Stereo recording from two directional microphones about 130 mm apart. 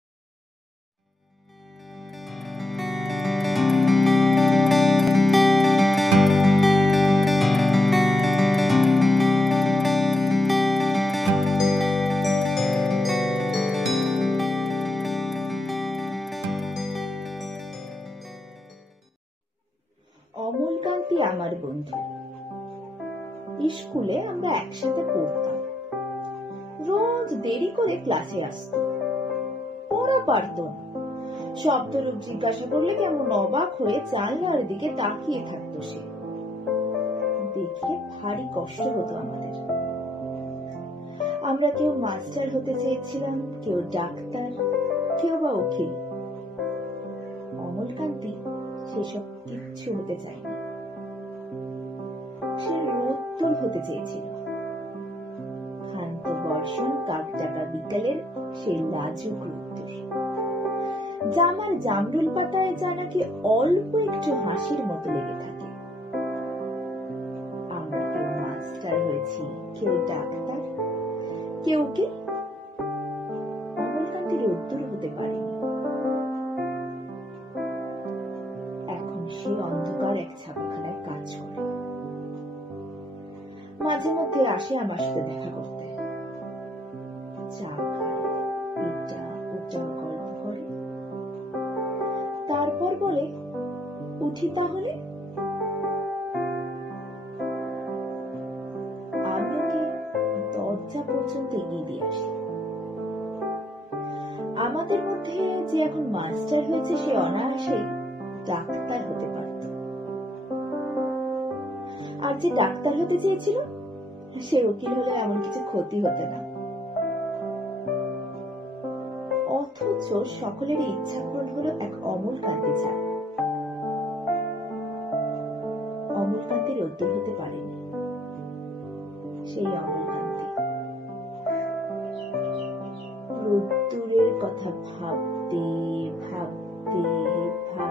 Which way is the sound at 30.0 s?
30° right (ahead or behind).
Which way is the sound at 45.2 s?
35° right (ahead or behind).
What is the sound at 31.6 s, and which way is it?
Speech, 40° right (ahead or behind).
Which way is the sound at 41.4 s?
35° right (ahead or behind).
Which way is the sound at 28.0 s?
35° right (ahead or behind).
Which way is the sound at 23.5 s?
35° right (ahead or behind).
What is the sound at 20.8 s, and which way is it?
Music, 40° right (ahead or behind).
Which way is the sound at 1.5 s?
Centre (ahead or behind).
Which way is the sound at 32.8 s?
35° right (ahead or behind).